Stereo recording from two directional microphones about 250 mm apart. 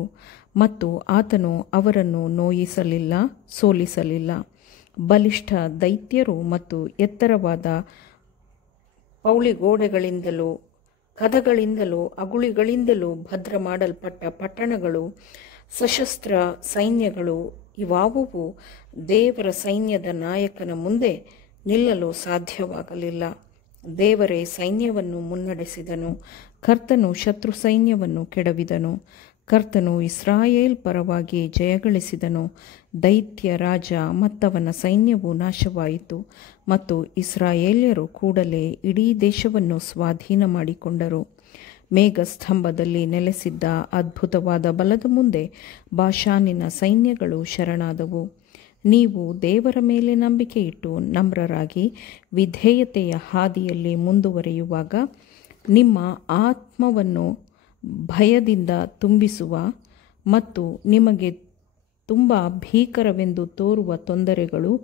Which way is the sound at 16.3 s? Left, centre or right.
Left.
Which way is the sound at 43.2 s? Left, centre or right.
Left.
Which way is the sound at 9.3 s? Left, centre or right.
Left.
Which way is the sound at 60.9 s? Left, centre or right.
Left.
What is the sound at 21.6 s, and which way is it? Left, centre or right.
A woman's voice, left.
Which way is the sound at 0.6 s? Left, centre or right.
Left.